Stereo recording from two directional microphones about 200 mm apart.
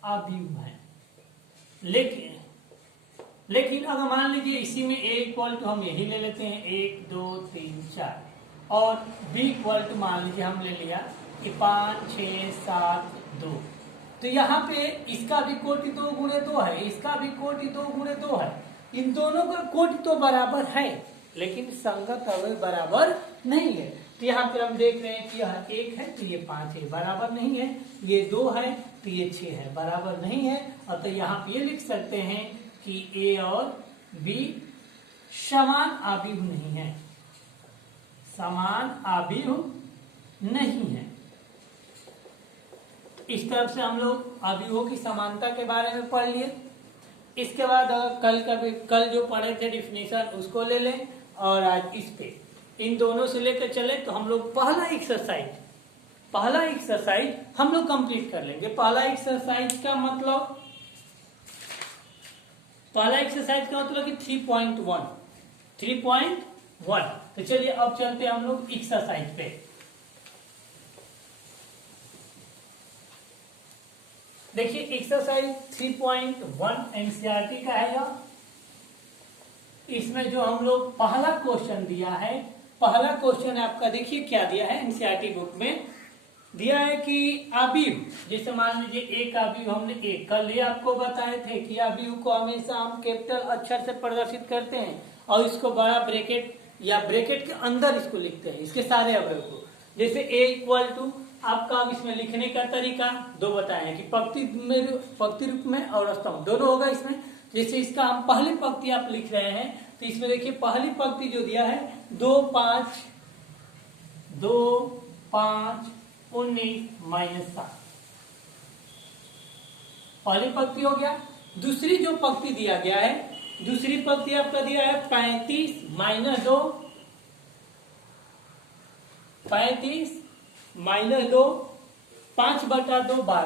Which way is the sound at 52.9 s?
20° right (ahead or behind).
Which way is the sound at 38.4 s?
10° left (ahead or behind).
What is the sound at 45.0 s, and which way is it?
A woman's voice, 20° left (ahead or behind).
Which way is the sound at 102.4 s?
25° left (ahead or behind).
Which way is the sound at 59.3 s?
30° left (ahead or behind).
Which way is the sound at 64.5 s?
30° left (ahead or behind).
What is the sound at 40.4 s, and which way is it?
Speech, 10° left (ahead or behind).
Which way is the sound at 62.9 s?
40° left (ahead or behind).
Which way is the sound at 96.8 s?
20° right (ahead or behind).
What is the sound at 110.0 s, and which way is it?
Speech, 25° left (ahead or behind).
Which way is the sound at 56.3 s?
5° left (ahead or behind).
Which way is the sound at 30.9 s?
15° left (ahead or behind).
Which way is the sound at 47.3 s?
10° right (ahead or behind).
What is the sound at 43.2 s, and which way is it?
Speech, 10° left (ahead or behind).